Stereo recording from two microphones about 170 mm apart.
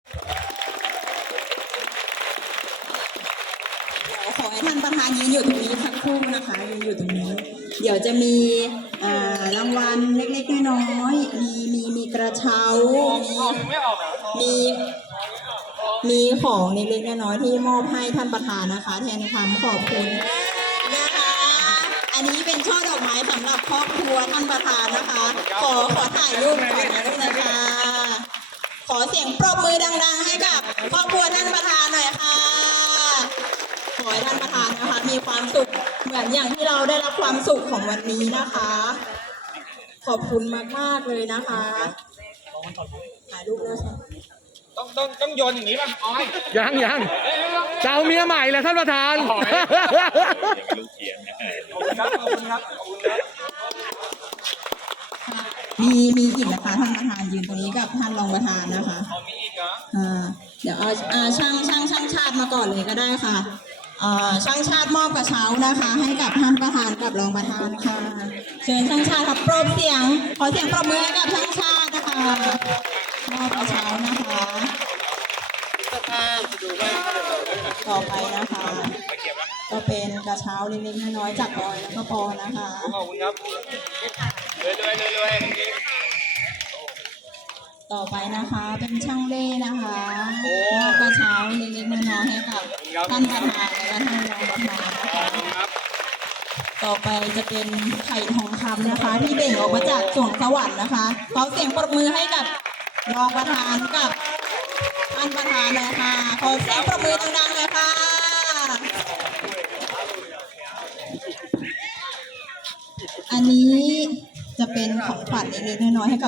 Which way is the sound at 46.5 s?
5° left (ahead or behind).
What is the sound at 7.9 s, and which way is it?
Speech, 65° left (ahead or behind).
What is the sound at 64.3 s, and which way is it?
Speech, 45° left (ahead or behind).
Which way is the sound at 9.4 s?
40° left (ahead or behind).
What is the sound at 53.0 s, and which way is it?
Speech, 5° left (ahead or behind).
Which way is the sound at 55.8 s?
45° left (ahead or behind).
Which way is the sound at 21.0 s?
50° left (ahead or behind).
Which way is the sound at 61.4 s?
80° left.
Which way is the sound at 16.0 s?
15° left (ahead or behind).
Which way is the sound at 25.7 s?
55° left (ahead or behind).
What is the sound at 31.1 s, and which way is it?
Music, 55° left (ahead or behind).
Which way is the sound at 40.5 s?
45° left (ahead or behind).